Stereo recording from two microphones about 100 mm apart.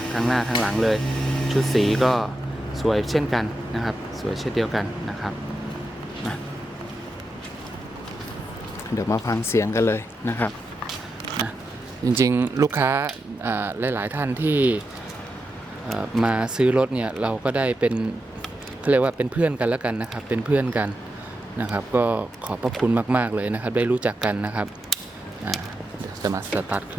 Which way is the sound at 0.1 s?
Centre (ahead or behind).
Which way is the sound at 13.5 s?
20° right (ahead or behind).